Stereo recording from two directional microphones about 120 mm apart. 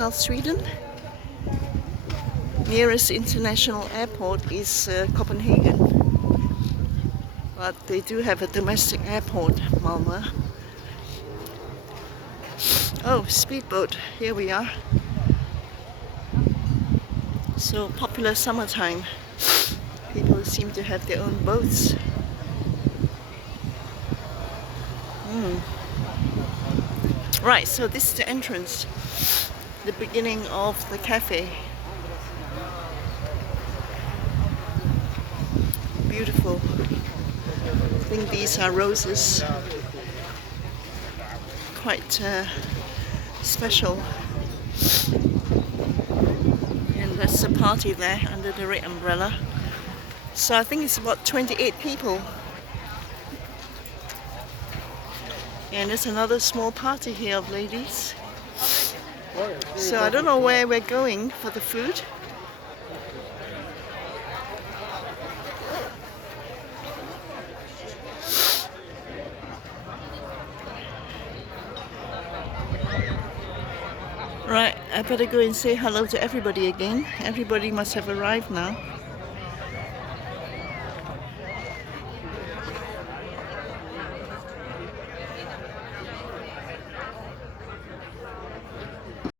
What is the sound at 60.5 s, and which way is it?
Speech, 5° right (ahead or behind).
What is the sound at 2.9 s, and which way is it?
Speech, 5° left (ahead or behind).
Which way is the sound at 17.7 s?
Centre (ahead or behind).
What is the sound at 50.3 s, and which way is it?
Speech, centre (ahead or behind).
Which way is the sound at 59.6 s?
Centre (ahead or behind).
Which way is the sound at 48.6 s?
10° left (ahead or behind).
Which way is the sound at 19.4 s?
15° right (ahead or behind).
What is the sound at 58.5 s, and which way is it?
Snake, 5° right (ahead or behind).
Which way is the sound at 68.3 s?
25° right (ahead or behind).